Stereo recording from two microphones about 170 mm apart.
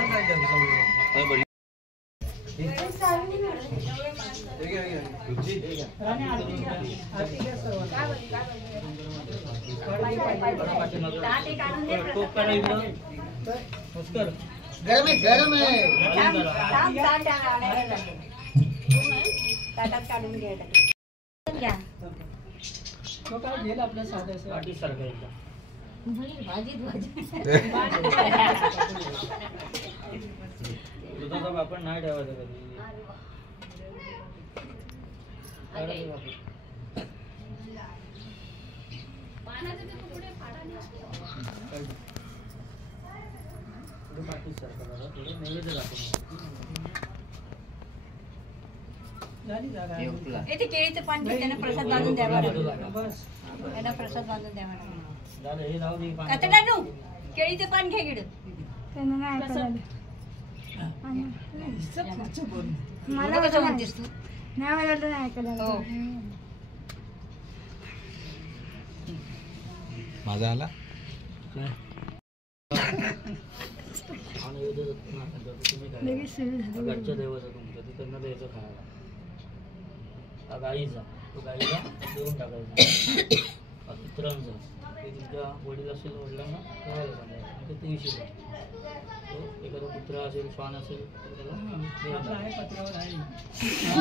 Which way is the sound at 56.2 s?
55° right (ahead or behind).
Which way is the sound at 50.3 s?
55° right (ahead or behind).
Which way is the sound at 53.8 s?
50° right (ahead or behind).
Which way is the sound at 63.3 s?
65° right (ahead or behind).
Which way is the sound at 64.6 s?
10° right (ahead or behind).